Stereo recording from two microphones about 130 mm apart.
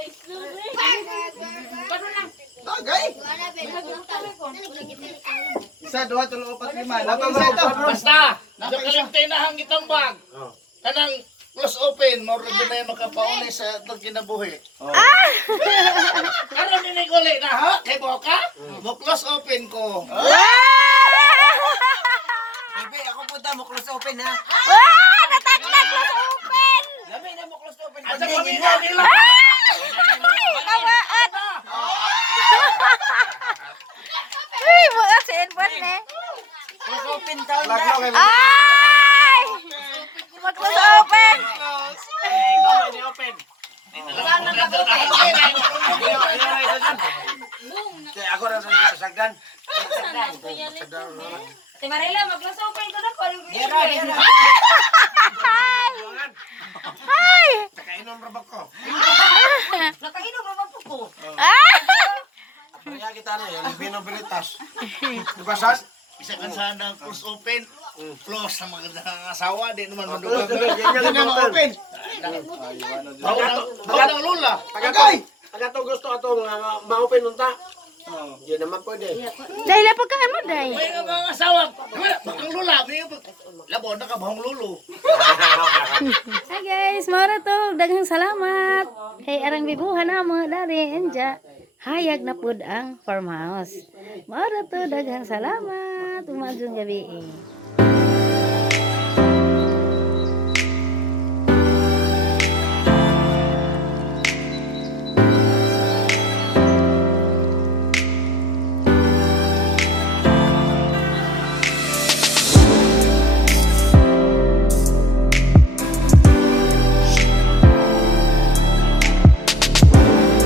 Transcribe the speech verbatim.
Bagay. Isa, dua, tulo, upat, lima. Basta, nakalimtinahan kitang bag. Kanang close open, more na yung makapauni sa itong kinabuhi. Ah! Karoon din ikuli na ha? Kay Boka? Mo close open ko. Bebe, ako punta mo close open ha? Ah! Natak na close open! Labi na mo close open. At sa pamilya nila. Kawaat! Uy, mga si Edward eh. Close open taon na. Ay! Mag-close open! Hindi open. Saan nang mag-open? Ako na saan kita sagdan. Ate Marila, mag-close open ko na po. Dira, dira. Ay! Nakainom rabak ko. Nakainom rabak ko. Kaya kita na yan, binobiritas. Diba saan? Isa kan sana close open. Close sa mga asawa, di naman madugang. Yan ang open. Bawal ng lula. Pag ito gusto ito, ma-open nung ta. Hindi naman pwede. Dahil na pagkaan mo, Day. May mga asawa. Bakang lula. Labo, nakabahong lulo. Hi guys, mara to. Daghang salamat. Kay arang bibuhan na mo, dari, enja. Hayag na pud ang farmhouse. Mara to, daghang salamat. Umagang gabi eh.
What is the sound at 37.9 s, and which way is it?
Screaming, 10° left (ahead or behind).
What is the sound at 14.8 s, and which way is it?
Speech, 20° right (ahead or behind).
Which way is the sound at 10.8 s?
5° right (ahead or behind).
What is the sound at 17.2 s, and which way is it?
Speech, 5° left (ahead or behind).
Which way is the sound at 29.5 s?
25° left (ahead or behind).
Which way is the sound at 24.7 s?
25° right (ahead or behind).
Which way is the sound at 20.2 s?
20° right (ahead or behind).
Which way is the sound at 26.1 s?
20° left (ahead or behind).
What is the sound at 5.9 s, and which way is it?
A man's voice, 10° right (ahead or behind).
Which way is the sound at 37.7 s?
20° left (ahead or behind).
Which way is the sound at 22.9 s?
90° right.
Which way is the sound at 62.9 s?
15° right (ahead or behind).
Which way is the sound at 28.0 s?
20° left (ahead or behind).